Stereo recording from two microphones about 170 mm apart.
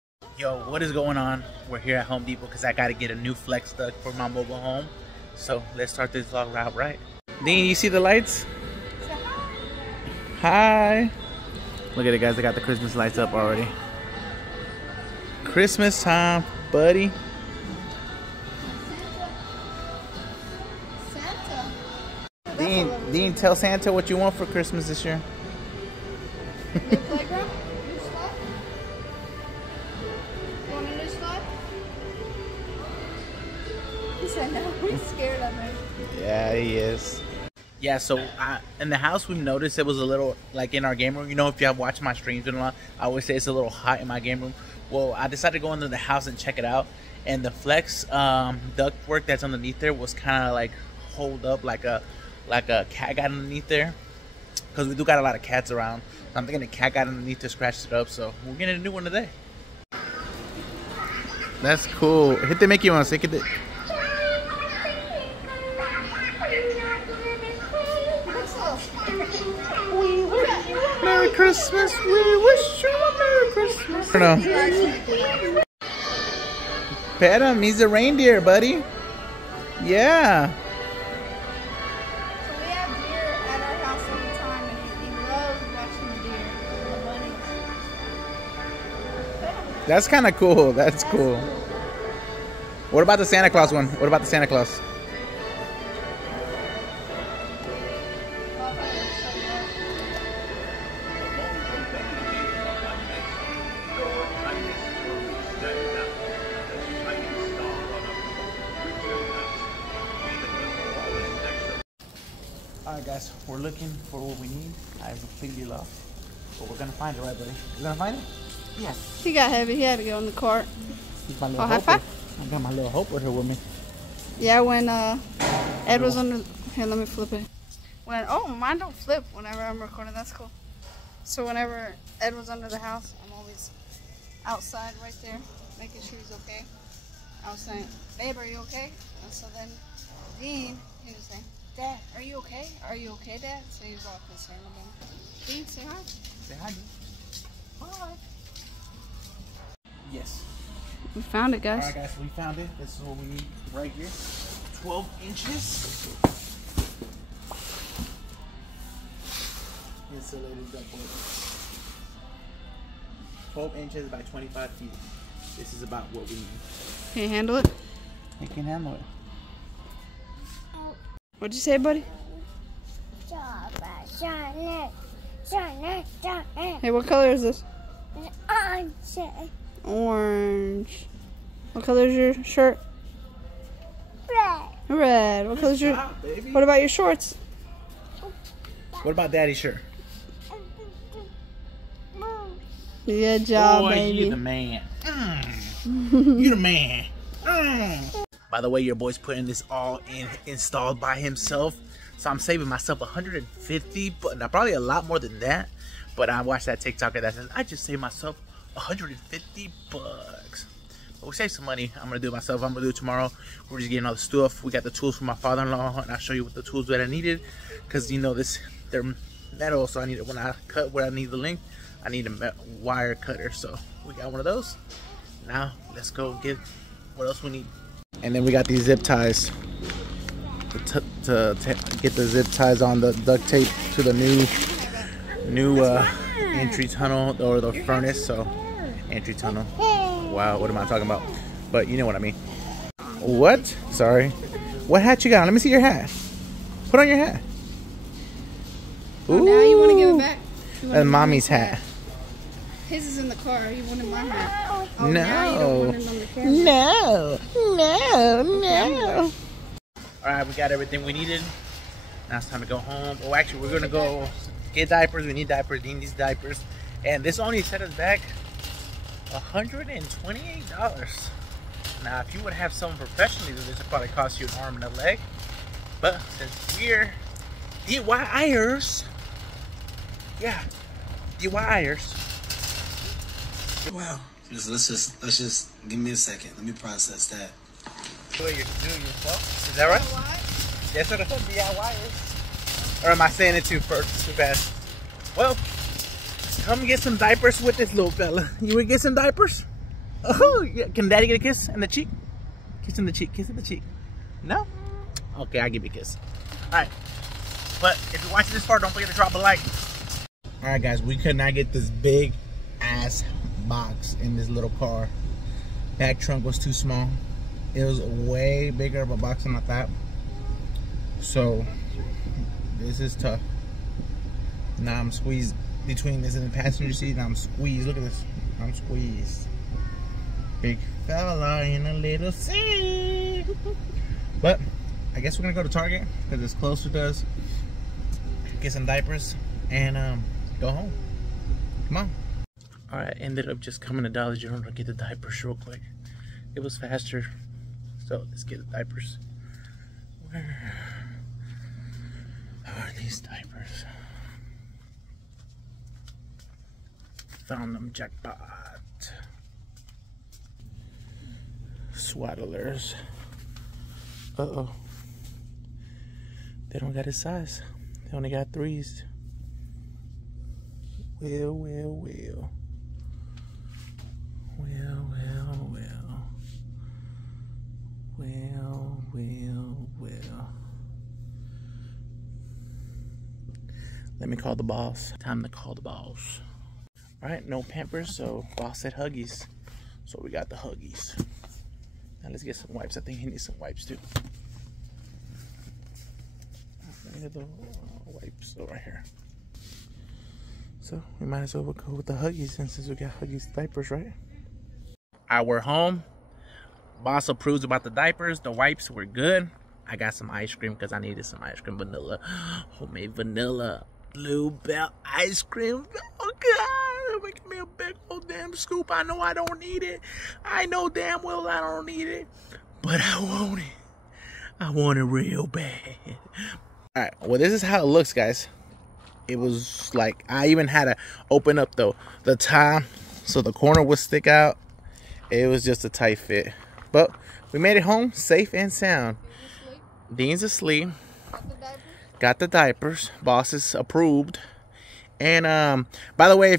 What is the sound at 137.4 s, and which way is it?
Speech, 30° right (ahead or behind).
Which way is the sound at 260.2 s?
Centre (ahead or behind).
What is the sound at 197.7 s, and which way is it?
Speech, 50° right (ahead or behind).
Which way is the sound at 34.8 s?
10° left (ahead or behind).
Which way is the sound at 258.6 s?
5° right (ahead or behind).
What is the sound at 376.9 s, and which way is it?
Vehicle, 15° right (ahead or behind).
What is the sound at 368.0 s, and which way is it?
Speech, 10° right (ahead or behind).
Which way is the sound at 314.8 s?
10° right (ahead or behind).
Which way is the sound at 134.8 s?
15° right (ahead or behind).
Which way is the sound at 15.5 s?
Centre (ahead or behind).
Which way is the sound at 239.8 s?
40° right (ahead or behind).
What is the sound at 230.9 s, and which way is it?
Speech, 10° right (ahead or behind).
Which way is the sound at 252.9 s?
85° right.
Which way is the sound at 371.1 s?
20° right (ahead or behind).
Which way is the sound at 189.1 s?
90° right.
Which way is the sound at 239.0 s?
15° right (ahead or behind).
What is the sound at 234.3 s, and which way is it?
Speech, 45° right (ahead or behind).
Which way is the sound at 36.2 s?
Centre (ahead or behind).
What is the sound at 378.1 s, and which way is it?
Mantra, 15° right (ahead or behind).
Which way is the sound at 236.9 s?
10° right (ahead or behind).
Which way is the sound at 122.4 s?
35° left (ahead or behind).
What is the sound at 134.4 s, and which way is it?
Speech, 5° right (ahead or behind).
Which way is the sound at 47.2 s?
Centre (ahead or behind).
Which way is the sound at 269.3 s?
5° right (ahead or behind).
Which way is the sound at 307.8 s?
Centre (ahead or behind).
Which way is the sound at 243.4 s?
10° right (ahead or behind).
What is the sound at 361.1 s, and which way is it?
Vehicle, 20° right (ahead or behind).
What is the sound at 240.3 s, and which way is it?
Speech, 5° right (ahead or behind).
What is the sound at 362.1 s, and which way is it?
Speech, 5° right (ahead or behind).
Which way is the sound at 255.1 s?
5° right (ahead or behind).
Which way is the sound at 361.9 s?
15° right (ahead or behind).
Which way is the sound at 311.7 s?
45° right (ahead or behind).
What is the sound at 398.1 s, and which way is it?
Speech, 10° right (ahead or behind).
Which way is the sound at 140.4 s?
25° right (ahead or behind).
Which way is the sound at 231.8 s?
25° right (ahead or behind).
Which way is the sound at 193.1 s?
10° right (ahead or behind).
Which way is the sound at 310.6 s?
5° right (ahead or behind).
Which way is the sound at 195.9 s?
10° right (ahead or behind).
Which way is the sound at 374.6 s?
20° right (ahead or behind).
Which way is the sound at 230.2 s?
20° right (ahead or behind).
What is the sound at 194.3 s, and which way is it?
Speech, 25° right (ahead or behind).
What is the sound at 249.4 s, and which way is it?
Speech, 90° right.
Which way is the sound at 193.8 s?
40° right (ahead or behind).